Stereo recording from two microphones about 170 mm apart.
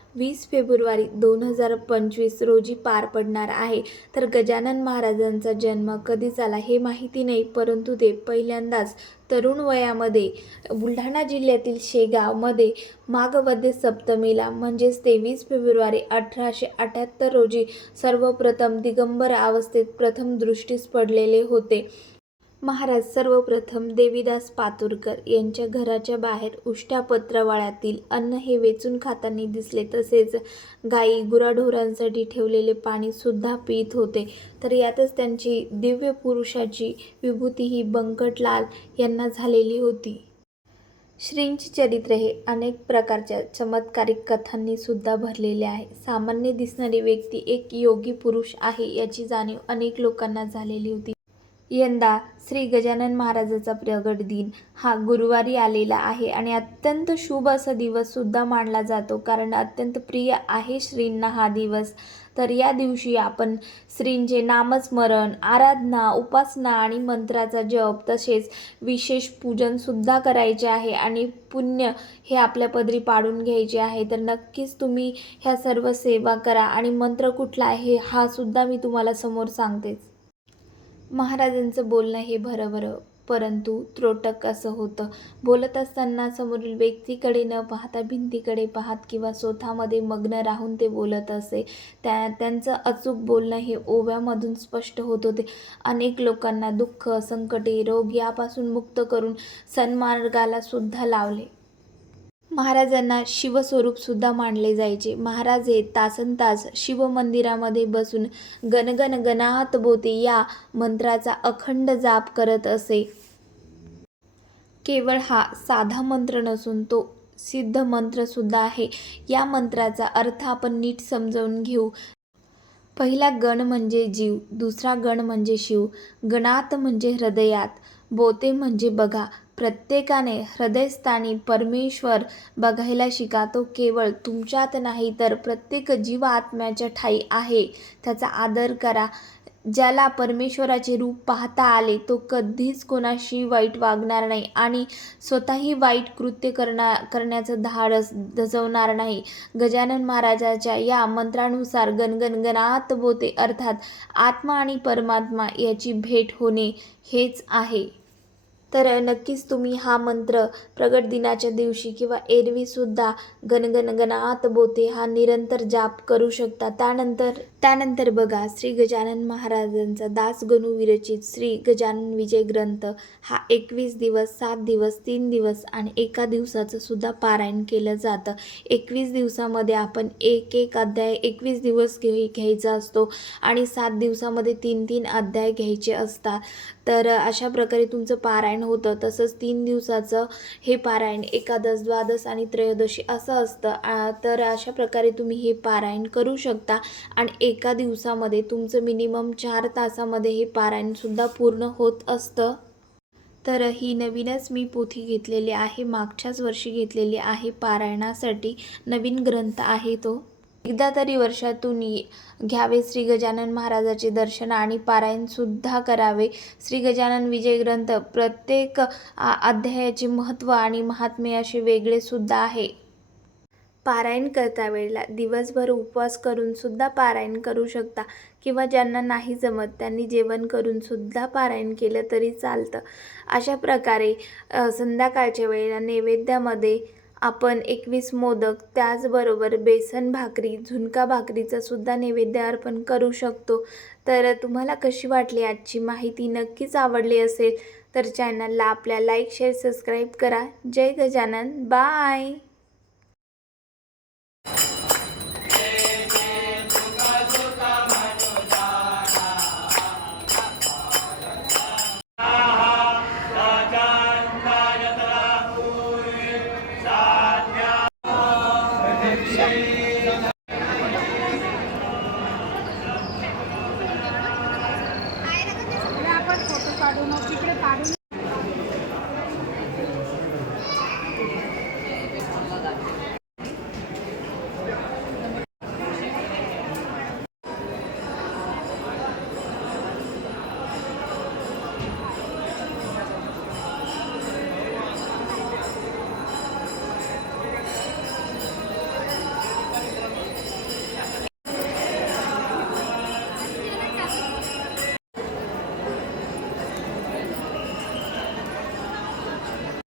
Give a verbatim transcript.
वीस फेब्रुवारी दोन हजार पंचवीस रोजी पार पडणार आहे। तर गजानन महाराजांचा जन्म कधी झाला हे माहिती नाही, परंतु ते पहिल्यांदाच तरुण वयामध्ये बुलढाणा जिल्ह्यातील शेगावमध्ये माघवद्य सप्तमीला म्हणजेच तेवीस फेब्रुवारी अठराशे अठ्याहत्तर रोजी सर्वप्रथम दिगंबर अवस्थेत प्रथम दृष्टीस पडलेले होते। महाराज सर्वप्रथम देवीदास पातुरकर यांच्या घराच्या बाहेर उष्ट्यापत्रवाळ्यातील अन्न हे वेचून खाताना दिसले, तसेच गाई गुराढोरांसाठी ठेवलेले पाणी सुद्धा पित होते। तर यातच त्यांची दिव्य पुरुषाची विभूती ही बंकटलाल यांना झालेली होती। श्रींचे चरित्र हे अनेक प्रकारच्या चमत्कारिक कथांनी सुद्धा भरलेले आहे। सामान्य दिसणारी व्यक्ती एक योगी पुरुष आहे याची जाणीव अनेक लोकांना झालेली होती। यंदा श्री गजानन महाराजाचा प्रगट दिन हा गुरुवारी आलेला आहे आणि अत्यंत शुभ असा दिवस सुद्धा मानला जातो, कारण अत्यंत प्रिय आहे श्रींना हा दिवस। तर या दिवशी आपण श्रींचे नामस्मरण, आराधना, उपासना आणि मंत्राचा जप तसेच विशेष पूजन सुद्धा करायचे आहे आणि पुण्य हे आपल्या पदरी पाडून घ्यायचे आहे। तर नक्कीच तुम्ही ह्या सर्व सेवा करा आणि मंत्र कुठला आहे हा सुद्धा मी तुम्हाला समोर सांगतेच। महाराजांचं बोलणं हे भरभरं परंतु त्रोटक असं होतं। बोलत असताना समोरील व्यक्तीकडे न पाहता भिंतीकडे पाहत किंवा स्वतःमध्ये मग्न राहून ते बोलत असे। त्या त्यांचं अचूक बोलणं हे ओव्यामधून स्पष्ट होत होते। अनेक लोकांना दुःख, संकटे, रोग यापासून मुक्त करून सन्मार्गाला सुद्धा लावले। महाराजांना शिवस्वरूप सुद्धा मानले जायचे। महाराज हे तासनतास शिवमंदिरामध्ये बसून गणगण गणात बोते या मंत्राचा अखंड जाप करत असे। केवळ हा साधा मंत्र नसून तो सिद्ध मंत्र सुद्धा आहे। या मंत्राचा अर्थ आपण नीट समजावून घेऊ। पहिला गण म्हणजे जीव, दुसरा गण म्हणजे शिव, गणात म्हणजे हृदयात, बोते म्हणजे बघा। प्रत्येकाने हृदयस्थानी परमेश्वर बघायला शिका। तो केवळ तुमच्यात नाही तर प्रत्येक जीव आत्म्याच्या ठाई आहे, त्याचा आदर करा। ज्याला परमेश्वराचे रूप पाहता आले तो कधीच कोणाशी वाईट वागणार नाही आणि स्वतःही वाईट कृत्य करण्या करण्याचं धाडस दजवणार नाही। गजानन महाराजाच्या या मंत्रानुसार गणगण गणात बोते अर्थात आत्मा आणि परमात्मा याची भेट होणे हेच आहे। तर नक्कीच तुम्ही हा मंत्र प्रगट दिनाच्या दिवशी किंवा एरवीसुद्धा गणगण गणात बोते हा निरंतर जाप करू शकता. त्यानंतर त्यानंतर बघा श्री गजानन महाराजांचा दासगणू विरचित श्री गजानन विजय ग्रंथ हा एकवीस दिवस, सात दिवस, तीन दिवस आणि एका दिवसाचं सुद्धा पारायण केलं जातं. एकवीस दिवसामध्ये आपण एक एक अध्याय एकवीस दिवस घे घ्यायचा असतो आणि सात दिवसामध्ये तीन तीन अध्याय घ्यायचे असतात. तर अशा प्रकारे तुमचं पारायण होतं. तसंच तीन दिवसाचं हे पारायण एकादश, द्वादश आणि त्रयोदशी असं असतं. तर अशा प्रकारे तुम्ही हे पारायण करू शकता आणि एका दिवसामध्ये तुमचं मिनिमम चार तासामध्ये हे पारायणसुद्धा पूर्ण होत असतं. तर ही नवीनच मी पोथी घेतलेली आहे, मागच्याच वर्षी घेतलेली आहे पारायणासाठी. नवीन ग्रंथ आहे तो. एकदा तरी वर्षातून घ्यावे श्री गजानन महाराजाचे दर्शन आणि पारायणसुद्धा करावे. श्री गजानन विजय ग्रंथ प्रत्येक अध्यायाचे महत्त्व आणि महात्म्य असे वेगळे सुद्धा आहे. पारायण करता वेळेला दिवसभर उपवास करून सुद्धा पारायण करू शकता किंवा ज्यांना नाही जमत त्यांनी जेवण करून सुद्धा पारायण केलं तरी चालतं. अशा प्रकारे संध्याकाळच्या वेळेला नैवेद्यामध्ये आपण एकवीस मोदक, त्याचबरोबर बेसन भाकरी, झुणका भाकरीचा सुद्धा नैवेद्य अर्पण करू शकतो. तर तुम्हाला कशी वाटली आजची माहिती? नक्कीच आवडली असेल तर चॅनलला आपल्या लाईक, शेअर, सबस्क्राईब करा. जय गजानन. बाय.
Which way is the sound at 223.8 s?
15° right (ahead or behind).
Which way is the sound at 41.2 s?
30° right (ahead or behind).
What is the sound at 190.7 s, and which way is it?
A woman's voice, 35° right (ahead or behind).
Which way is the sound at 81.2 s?
30° right (ahead or behind).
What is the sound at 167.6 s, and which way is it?
A woman's voice, 35° right (ahead or behind).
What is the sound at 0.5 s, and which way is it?
A woman's voice, 30° right (ahead or behind).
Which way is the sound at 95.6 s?
30° right (ahead or behind).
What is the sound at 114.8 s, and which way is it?
A woman's voice, 30° right (ahead or behind).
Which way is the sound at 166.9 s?
25° right (ahead or behind).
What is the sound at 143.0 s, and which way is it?
A woman's voice, 20° right (ahead or behind).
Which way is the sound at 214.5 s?
25° right (ahead or behind).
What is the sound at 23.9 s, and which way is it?
A woman's voice, 30° right (ahead or behind).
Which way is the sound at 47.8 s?
25° right (ahead or behind).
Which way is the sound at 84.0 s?
30° right (ahead or behind).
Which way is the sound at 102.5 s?
30° right (ahead or behind).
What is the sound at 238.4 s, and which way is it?
A woman's voice, 15° right (ahead or behind).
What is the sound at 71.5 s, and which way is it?
A woman's voice, 25° right (ahead or behind).